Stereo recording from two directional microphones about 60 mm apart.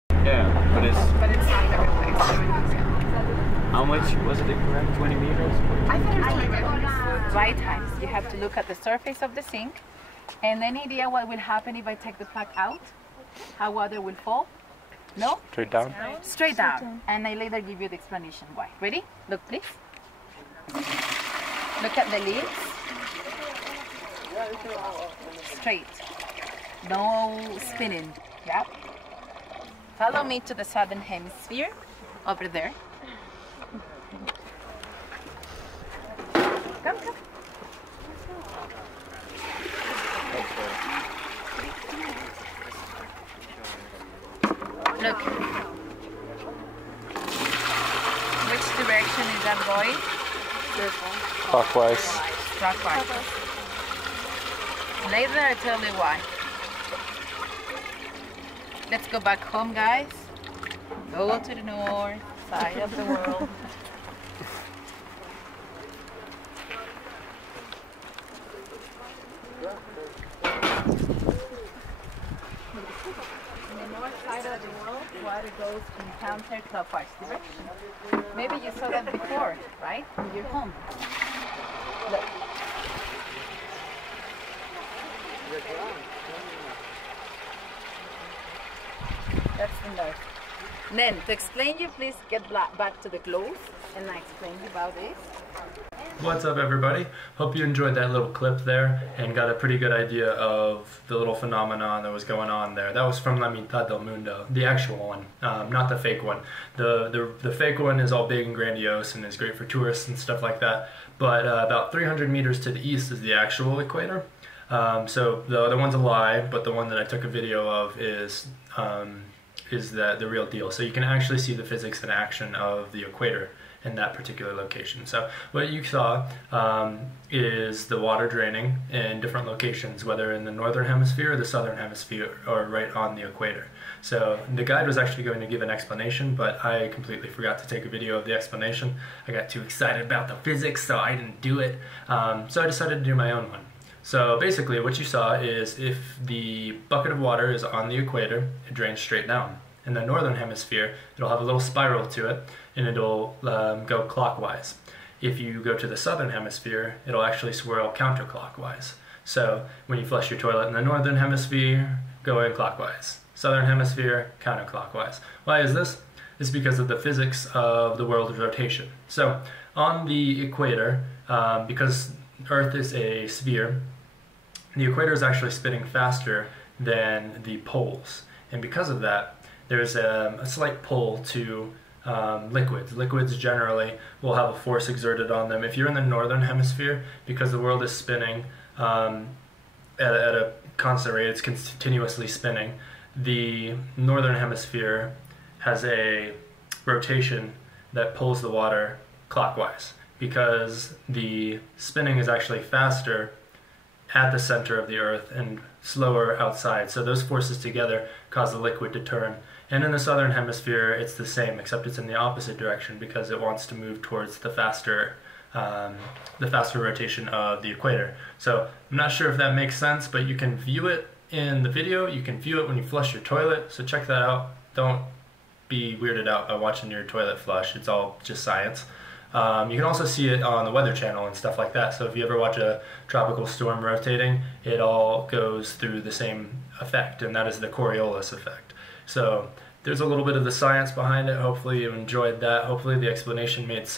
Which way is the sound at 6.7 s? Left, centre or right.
Left.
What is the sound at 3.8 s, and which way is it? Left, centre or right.
Speech, centre.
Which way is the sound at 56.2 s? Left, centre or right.
Centre.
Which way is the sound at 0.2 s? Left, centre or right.
Left.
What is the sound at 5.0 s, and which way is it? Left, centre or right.
Speech, centre.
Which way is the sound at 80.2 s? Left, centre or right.
Centre.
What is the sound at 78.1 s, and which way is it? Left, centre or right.
Speech, centre.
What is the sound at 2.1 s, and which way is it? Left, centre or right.
Vehicle, left.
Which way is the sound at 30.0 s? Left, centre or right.
Centre.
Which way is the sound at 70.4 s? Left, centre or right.
Left.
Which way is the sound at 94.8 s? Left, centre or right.
Right.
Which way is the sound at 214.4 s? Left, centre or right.
Centre.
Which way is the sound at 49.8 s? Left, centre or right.
Centre.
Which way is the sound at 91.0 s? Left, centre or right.
Left.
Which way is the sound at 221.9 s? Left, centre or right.
Centre.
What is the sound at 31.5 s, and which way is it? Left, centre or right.
A woman's voice, centre.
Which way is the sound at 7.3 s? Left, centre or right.
Left.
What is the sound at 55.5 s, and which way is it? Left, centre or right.
Speech, centre.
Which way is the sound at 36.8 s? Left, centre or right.
Right.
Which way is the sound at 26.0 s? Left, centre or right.
Centre.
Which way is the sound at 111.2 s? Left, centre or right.
Centre.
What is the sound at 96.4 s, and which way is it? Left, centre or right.
Speech, centre.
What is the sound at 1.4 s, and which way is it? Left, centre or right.
Vehicle, left.